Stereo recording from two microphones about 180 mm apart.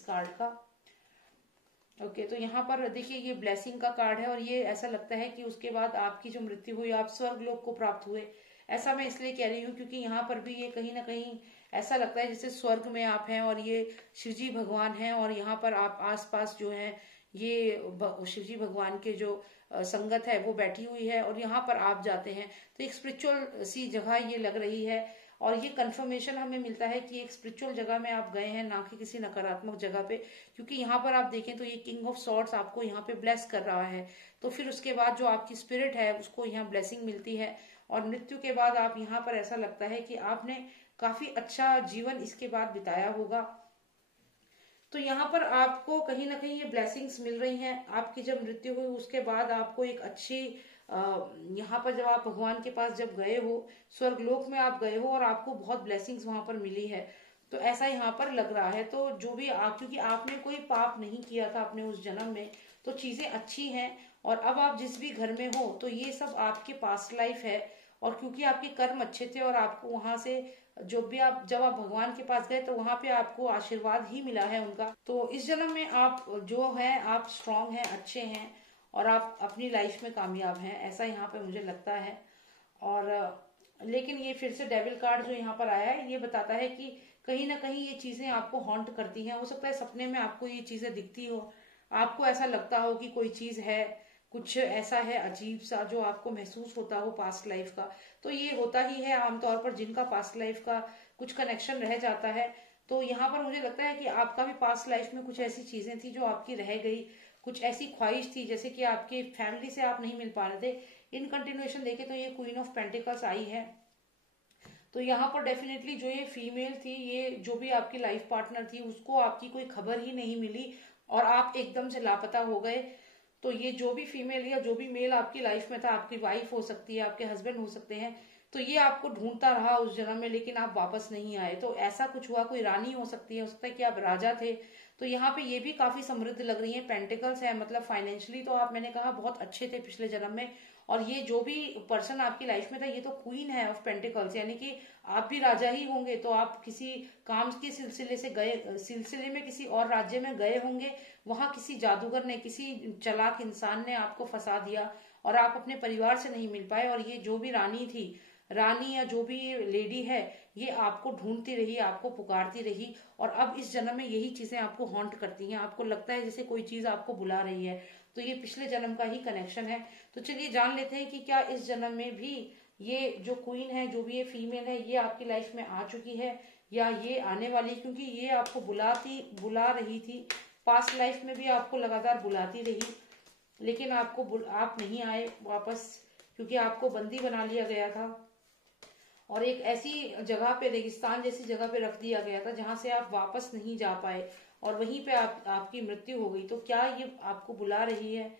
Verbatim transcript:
Card का। Okay, तो यहाँ पर देखिए ये ब्लेसिंग का कार्ड है और ये ऐसा लगता है कि उसके बाद आपकी जो मृत्यु हुई आप स्वर्ग लोक को प्राप्त हुए। ऐसा मैं इसलिए कह रही हूँ क्योंकि यहाँ पर भी ये कहीं ना कहीं ऐसा लगता है जैसे स्वर्ग में आप हैं और ये शिव जी भगवान हैं और यहाँ पर आप आसपास जो है ये शिव जी भगवान के जो संगत है वो बैठी हुई है और यहाँ पर आप जाते हैं। तो एक स्पिरिचुअल सी जगह ये लग रही है और ये कंफर्मेशन हमें मिलता है कि एक स्पिरिचुअल जगह में आप गए हैं, ना कि किसी नकारात्मक जगह पे, क्योंकि यहाँ पर आप देखें तो ये किंग ऑफ सॉर्ड्स आपको यहाँ पे ब्लेस कर रहा है। तो फिर उसके बाद जो आपकी स्पिरिट है उसको यहाँ ब्लेसिंग मिलती है और मृत्यु के बाद आप यहाँ पर ऐसा लगता है कि आपने काफी अच्छा जीवन इसके बाद बिताया होगा। तो यहाँ पर आपको कहीं ना कहीं ये ब्लेसिंग्स मिल रही हैं। आपकी जब मृत्यु हुई उसके बाद आपको एक अच्छी यहाँ पर जब आप भगवान के पास जब गए हो, स्वर्गलोक में आप गए हो और आपको बहुत ब्लेसिंग्स वहां पर मिली है, तो ऐसा यहाँ पर लग रहा है। तो जो भी आप, क्योंकि आपने कोई पाप नहीं किया था अपने उस जन्म में, तो चीजें अच्छी हैं और अब आप जिस भी घर में हो तो ये सब आपके पास्ट लाइफ है और क्योंकि आपके कर्म अच्छे थे और आपको वहां से जो भी आप जब आप भगवान के पास गए तो वहां पे आपको आशीर्वाद ही मिला है उनका। तो इस जन्म में आप जो है आप स्ट्रांग हैं, अच्छे हैं और आप अपनी लाइफ में कामयाब हैं, ऐसा यहाँ पे मुझे लगता है। और लेकिन ये फिर से डेविल कार्ड जो यहाँ पर आया है ये बताता है कि कहीं ना कहीं ये चीजें आपको हॉन्ट करती हैं। हो सकता है सपने में आपको ये चीजें दिखती हो, आपको ऐसा लगता हो कि कोई चीज है, कुछ ऐसा है अजीब सा जो आपको महसूस होता हो पास्ट लाइफ का। तो ये होता ही है आमतौर पर जिनका पास्ट लाइफ का कुछ कनेक्शन रह जाता है। तो यहाँ पर मुझे लगता है कि आपका भी पास्ट लाइफ में कुछ ऐसी चीजें थी जो आपकी रह गई, कुछ ऐसी ख्वाहिश थी जैसे कि आपके फैमिली से आप नहीं मिल पा रहे थे। इन कंटिन्यूएशन देखे तो ये क्वीन ऑफ पेंटिकल्स आई है। तो यहाँ पर डेफिनेटली जो ये फीमेल थी, ये जो भी आपकी लाइफ पार्टनर थी, उसको आपकी कोई खबर ही नहीं मिली और आप एकदम से लापता हो गए। तो ये जो भी फीमेल या जो भी मेल आपकी लाइफ में था, आपकी वाइफ हो सकती है, आपके हस्बैंड हो सकते हैं, तो ये आपको ढूंढता रहा उस जन्म में लेकिन आप वापस नहीं आए। तो ऐसा कुछ हुआ, कोई रानी हो सकती है, हो सकता है कि आप राजा थे। तो यहाँ पे ये भी काफी समृद्ध लग रही है, पेंटिकल्स है, मतलब फाइनेंशियली तो आप, मैंने कहा, बहुत अच्छे थे पिछले जन्म में। और ये जो भी पर्सन आपकी लाइफ में था ये तो क्वीन है ऑफ पेंटिकल्स, यानी कि आप भी राजा ही होंगे। तो आप किसी काम के सिलसिले से गए, सिलसिले में किसी और राज्य में गए होंगे, वहां किसी जादूगर ने, किसी चालाक इंसान ने आपको फंसा दिया और आप अपने परिवार से नहीं मिल पाए। और ये जो भी रानी थी, रानी या जो भी लेडी है, ये आपको ढूंढती रही, आपको पुकारती रही और अब इस जन्म में यही चीजें आपको हॉन्ट करती हैं। आपको लगता है जैसे कोई चीज आपको बुला रही है। तो ये पिछले जन्म का ही कनेक्शन है। तो चलिए जान लेते हैं कि क्या इस जन्म में भी ये जो क्वीन है, जो भी ये फीमेल है, ये आपकी लाइफ में आ चुकी है या ये आने वाली, क्योंकि ये आपको बुलाती बुला रही थी। पास्ट लाइफ में भी आपको लगातार बुलाती रही लेकिन आपको आप नहीं आए वापस, क्योंकि आपको बंदी बना लिया गया था और एक ऐसी जगह पे, रेगिस्तान जैसी जगह पे रख दिया गया था जहां से आप वापस नहीं जा पाए और वहीं पे आप, आपकी मृत्यु हो गई। तो क्या ये आपको बुला रही है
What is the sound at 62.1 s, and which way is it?
Speech, 45° left (ahead or behind).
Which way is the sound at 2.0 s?
50° left (ahead or behind).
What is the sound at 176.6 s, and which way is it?
A woman's voice, 50° left (ahead or behind).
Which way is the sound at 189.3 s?
50° left (ahead or behind).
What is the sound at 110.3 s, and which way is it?
A woman's voice, 50° left (ahead or behind).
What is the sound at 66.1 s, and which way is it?
A woman's voice, 50° left (ahead or behind).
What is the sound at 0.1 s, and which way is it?
A woman's voice, 55° left (ahead or behind).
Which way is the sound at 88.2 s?
50° left (ahead or behind).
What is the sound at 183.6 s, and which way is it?
A woman's voice, 50° left (ahead or behind).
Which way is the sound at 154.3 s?
50° left (ahead or behind).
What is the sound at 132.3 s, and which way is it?
A woman's voice, 50° left (ahead or behind).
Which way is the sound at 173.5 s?
50° left (ahead or behind).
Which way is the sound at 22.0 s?
55° left (ahead or behind).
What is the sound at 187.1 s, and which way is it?
A woman's voice, 50° left (ahead or behind).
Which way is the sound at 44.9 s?
55° left (ahead or behind).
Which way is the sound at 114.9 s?
50° left (ahead or behind).